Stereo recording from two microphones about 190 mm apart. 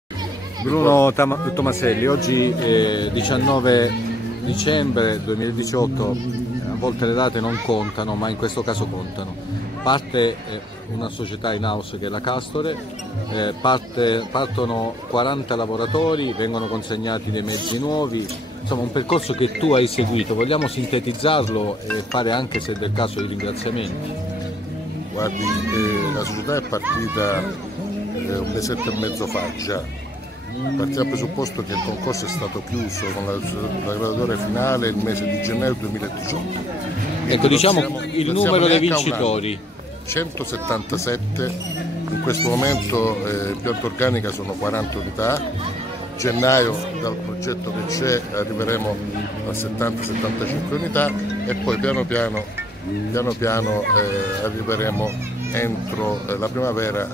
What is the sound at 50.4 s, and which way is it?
Speech, 10° left (ahead or behind).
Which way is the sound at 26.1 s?
15° left (ahead or behind).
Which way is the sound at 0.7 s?
15° left (ahead or behind).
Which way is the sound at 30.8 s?
20° left (ahead or behind).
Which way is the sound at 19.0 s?
30° left (ahead or behind).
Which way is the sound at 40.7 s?
15° left (ahead or behind).